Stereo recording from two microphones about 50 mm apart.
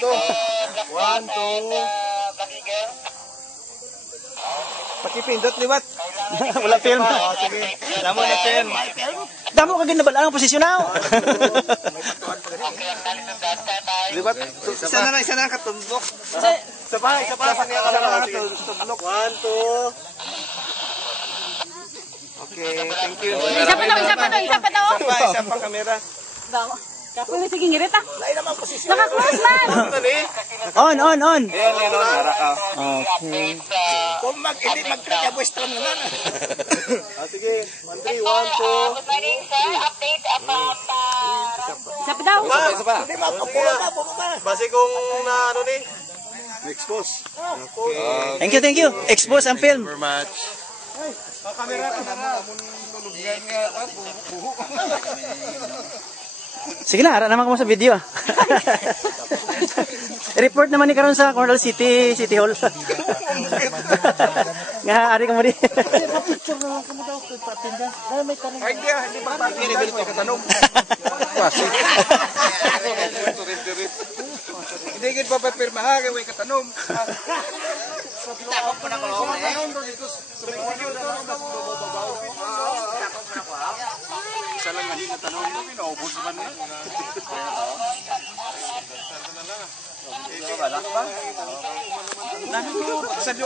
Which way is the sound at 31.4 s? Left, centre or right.
Right.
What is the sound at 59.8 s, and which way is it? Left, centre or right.
A man's voice, centre.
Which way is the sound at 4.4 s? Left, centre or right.
Right.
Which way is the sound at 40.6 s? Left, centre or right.
Right.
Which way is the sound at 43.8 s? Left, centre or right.
Right.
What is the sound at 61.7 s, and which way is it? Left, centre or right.
Speech, centre.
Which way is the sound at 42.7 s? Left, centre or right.
Right.